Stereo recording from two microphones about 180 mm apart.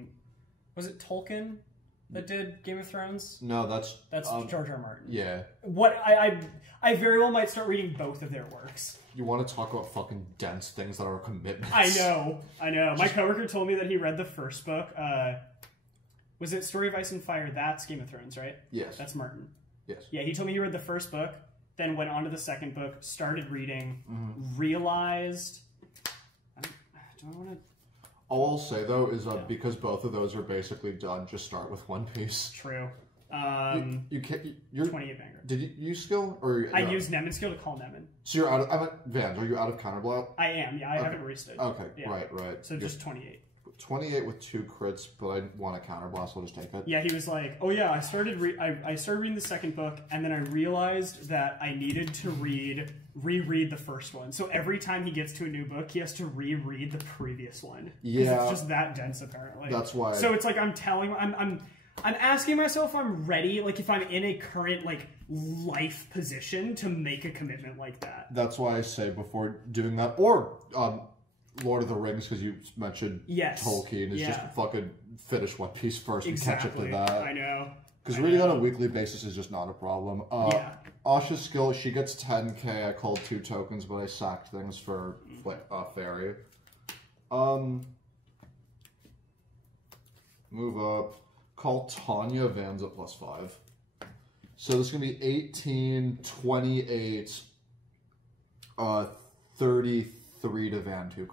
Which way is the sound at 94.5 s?
25° right (ahead or behind).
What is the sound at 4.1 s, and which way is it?
A man's voice, 45° left (ahead or behind).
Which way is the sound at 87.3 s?
30° right (ahead or behind).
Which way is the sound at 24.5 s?
50° left (ahead or behind).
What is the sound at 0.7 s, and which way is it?
A man's voice, 50° left (ahead or behind).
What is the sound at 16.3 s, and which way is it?
A man's voice, 45° left (ahead or behind).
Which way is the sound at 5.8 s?
45° left (ahead or behind).